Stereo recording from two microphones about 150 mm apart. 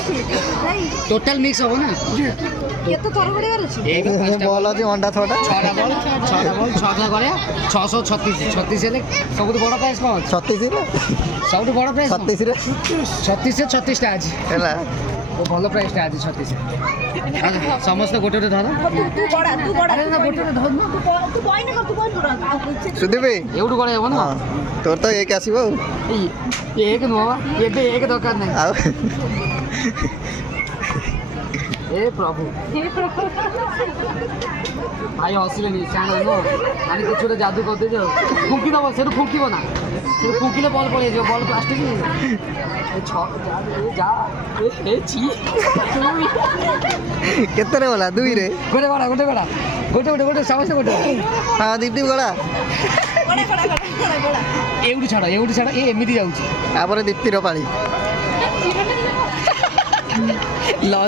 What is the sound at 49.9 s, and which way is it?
Speech, 90° left.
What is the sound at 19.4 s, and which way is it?
Speech, 70° left (ahead or behind).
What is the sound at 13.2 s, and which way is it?
Speech, 90° left.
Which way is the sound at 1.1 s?
90° left.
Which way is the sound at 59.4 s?
90° left.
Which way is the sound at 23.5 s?
30° left (ahead or behind).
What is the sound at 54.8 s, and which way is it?
Speech, 90° left.